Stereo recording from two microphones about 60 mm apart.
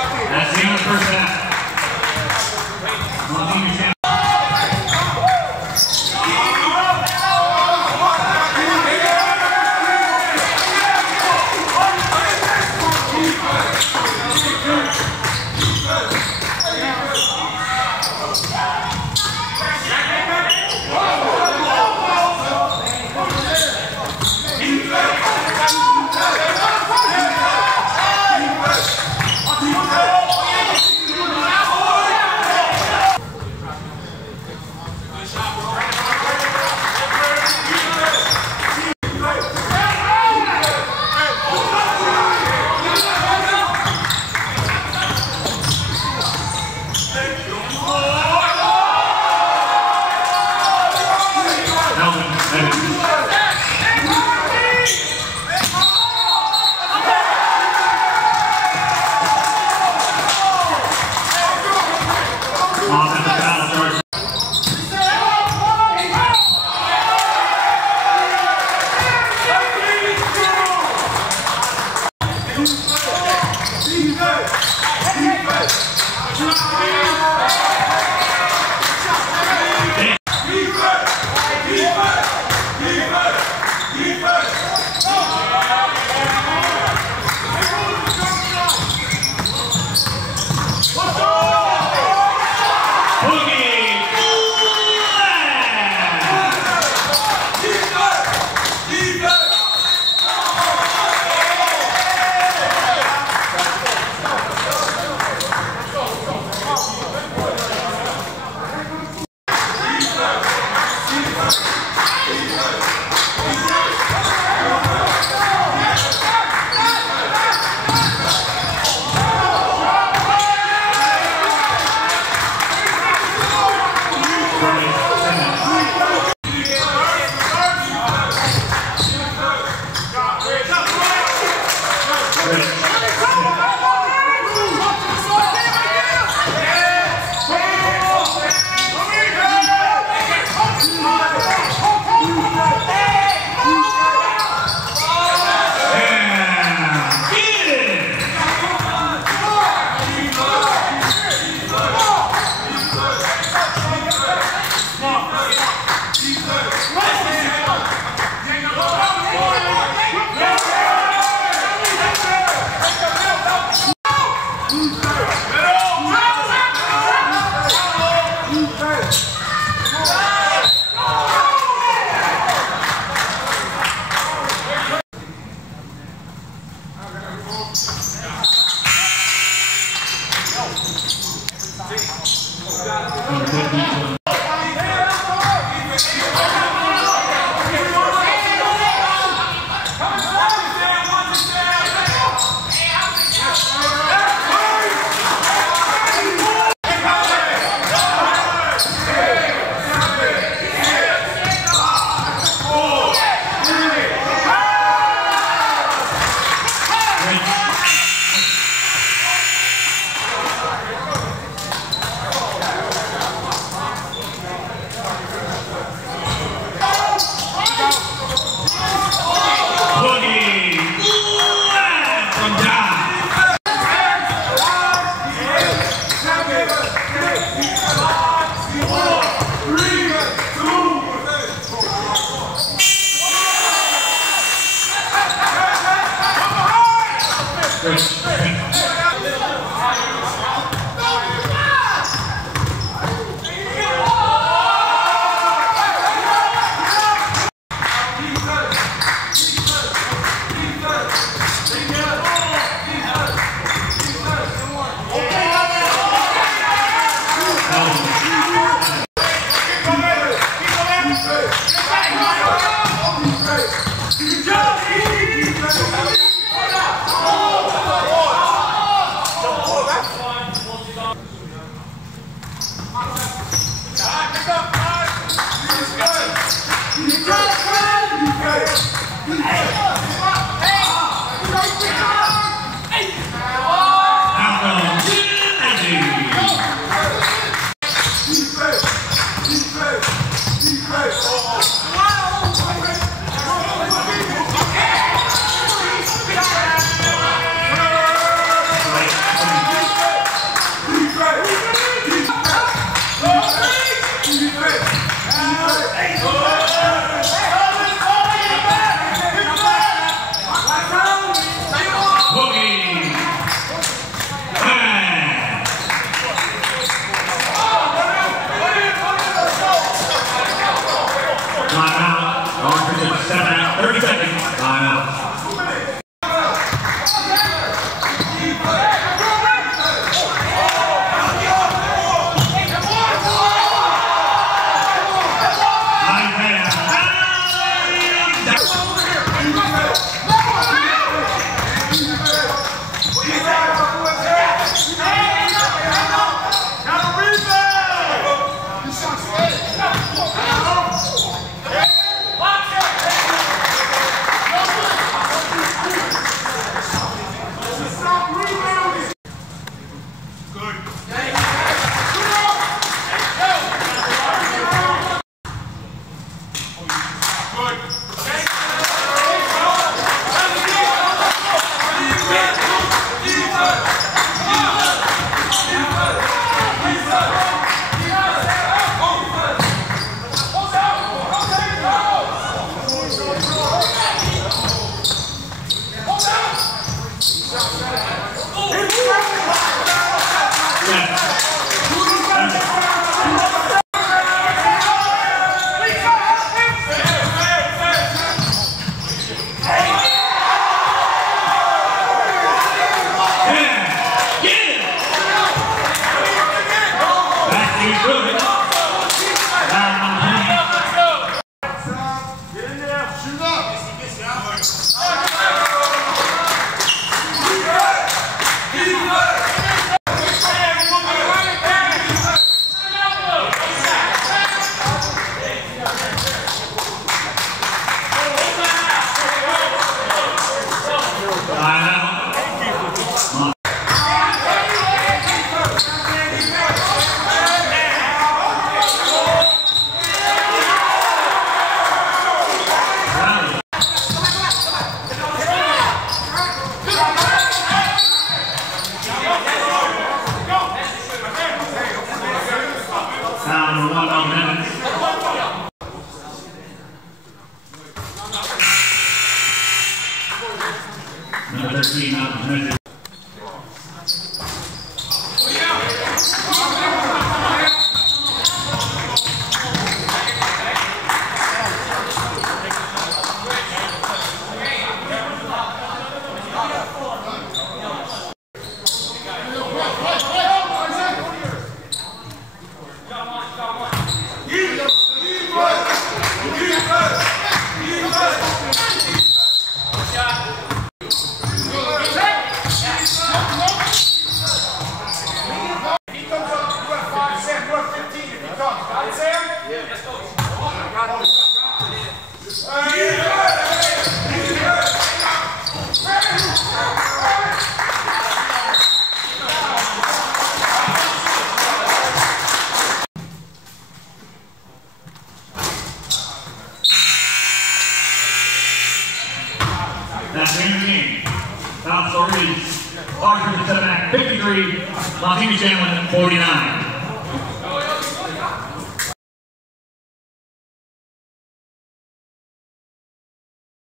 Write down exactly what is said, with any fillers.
That's the end of the first half. One team is That's the game. Top stories. Archer set back fifty-three. Monty Chandler forty-nine.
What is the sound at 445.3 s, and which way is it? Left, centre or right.
Basketball bounce, centre.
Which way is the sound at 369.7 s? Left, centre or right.
Centre.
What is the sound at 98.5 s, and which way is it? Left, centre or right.
Clapping, centre.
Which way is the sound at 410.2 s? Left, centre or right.
Centre.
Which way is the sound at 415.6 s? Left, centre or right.
Centre.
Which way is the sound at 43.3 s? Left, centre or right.
Centre.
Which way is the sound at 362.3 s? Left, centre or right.
Centre.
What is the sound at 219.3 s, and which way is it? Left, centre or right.
Basketball bounce, centre.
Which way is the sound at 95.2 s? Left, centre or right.
Centre.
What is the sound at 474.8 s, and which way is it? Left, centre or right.
Basketball bounce, centre.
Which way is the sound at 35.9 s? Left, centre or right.
Centre.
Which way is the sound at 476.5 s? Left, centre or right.
Centre.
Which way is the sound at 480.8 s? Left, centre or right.
Centre.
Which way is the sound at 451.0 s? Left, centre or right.
Centre.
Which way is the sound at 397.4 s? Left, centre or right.
Centre.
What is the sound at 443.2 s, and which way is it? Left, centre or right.
Basketball bounce, right.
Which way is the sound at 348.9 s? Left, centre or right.
Centre.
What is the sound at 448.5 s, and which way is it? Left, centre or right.
Basketball bounce, centre.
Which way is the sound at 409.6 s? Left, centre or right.
Centre.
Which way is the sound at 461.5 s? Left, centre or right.
Centre.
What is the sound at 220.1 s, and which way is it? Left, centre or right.
Music, centre.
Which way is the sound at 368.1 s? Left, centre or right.
Centre.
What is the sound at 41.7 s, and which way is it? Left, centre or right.
Basketball bounce, left.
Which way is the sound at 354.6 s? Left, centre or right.
Centre.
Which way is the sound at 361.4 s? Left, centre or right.
Centre.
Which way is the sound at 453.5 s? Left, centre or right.
Centre.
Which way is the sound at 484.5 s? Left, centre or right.
Centre.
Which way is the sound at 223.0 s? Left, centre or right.
Centre.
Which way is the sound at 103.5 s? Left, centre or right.
Centre.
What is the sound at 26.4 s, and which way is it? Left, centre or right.
Basketball bounce, centre.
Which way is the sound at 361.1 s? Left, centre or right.
Centre.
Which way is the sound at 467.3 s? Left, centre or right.
Centre.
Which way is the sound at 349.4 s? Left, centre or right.
Centre.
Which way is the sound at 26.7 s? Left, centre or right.
Centre.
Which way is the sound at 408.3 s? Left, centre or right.
Centre.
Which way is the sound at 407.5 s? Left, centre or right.
Centre.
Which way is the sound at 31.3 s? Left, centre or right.
Centre.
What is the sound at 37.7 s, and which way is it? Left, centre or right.
Basketball bounce, centre.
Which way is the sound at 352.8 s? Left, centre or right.
Centre.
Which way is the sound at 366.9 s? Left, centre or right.
Left.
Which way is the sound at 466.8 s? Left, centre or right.
Centre.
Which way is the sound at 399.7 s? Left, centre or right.
Centre.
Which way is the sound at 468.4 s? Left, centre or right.
Centre.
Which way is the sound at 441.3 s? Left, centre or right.
Centre.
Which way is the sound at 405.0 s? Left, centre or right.
Centre.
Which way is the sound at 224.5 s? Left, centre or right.
Centre.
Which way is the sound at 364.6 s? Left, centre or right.
Centre.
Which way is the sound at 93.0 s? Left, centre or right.
Centre.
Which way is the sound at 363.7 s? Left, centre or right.
Centre.